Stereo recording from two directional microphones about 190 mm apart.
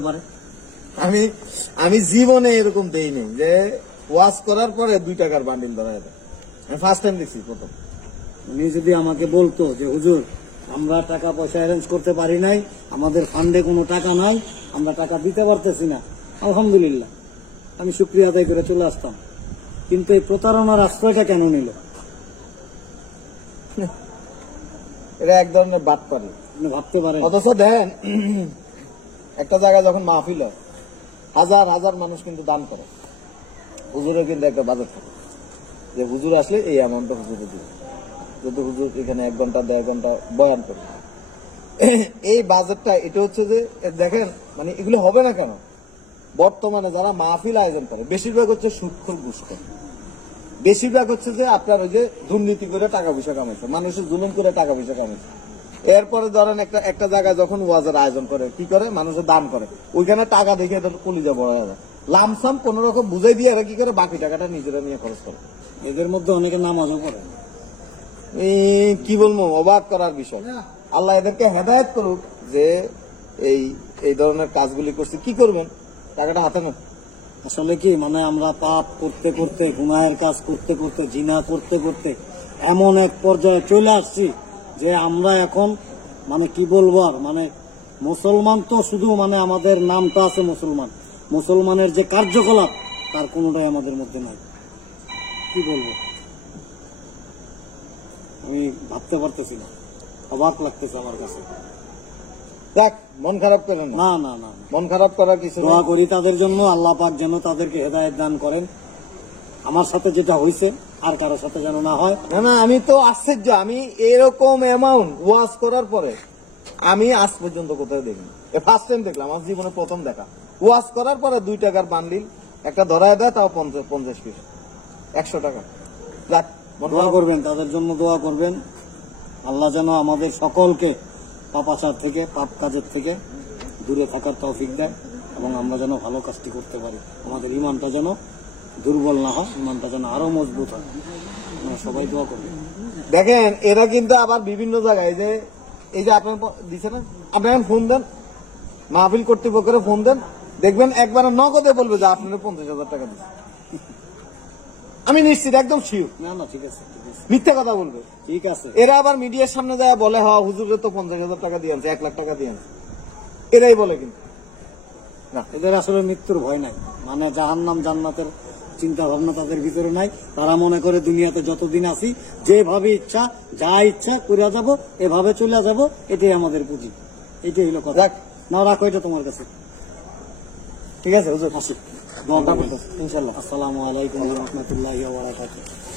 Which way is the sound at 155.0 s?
35° right (ahead or behind).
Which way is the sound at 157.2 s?
35° right (ahead or behind).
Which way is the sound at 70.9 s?
40° right (ahead or behind).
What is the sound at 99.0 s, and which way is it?
A man's voice, 35° right (ahead or behind).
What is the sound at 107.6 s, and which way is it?
A man's voice, 35° left (ahead or behind).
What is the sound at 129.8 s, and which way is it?
Speech, 35° right (ahead or behind).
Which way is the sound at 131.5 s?
35° right (ahead or behind).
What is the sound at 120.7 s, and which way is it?
Speech, 40° right (ahead or behind).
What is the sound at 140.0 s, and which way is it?
A man's voice, 35° right (ahead or behind).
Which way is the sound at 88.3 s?
40° right (ahead or behind).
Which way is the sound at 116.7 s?
40° right (ahead or behind).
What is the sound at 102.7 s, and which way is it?
A man's voice, 40° right (ahead or behind).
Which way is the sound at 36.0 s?
40° right (ahead or behind).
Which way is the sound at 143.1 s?
40° right (ahead or behind).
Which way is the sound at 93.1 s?
40° right (ahead or behind).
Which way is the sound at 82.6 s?
35° right (ahead or behind).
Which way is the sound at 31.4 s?
45° right (ahead or behind).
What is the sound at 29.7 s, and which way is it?
Speech, 40° right (ahead or behind).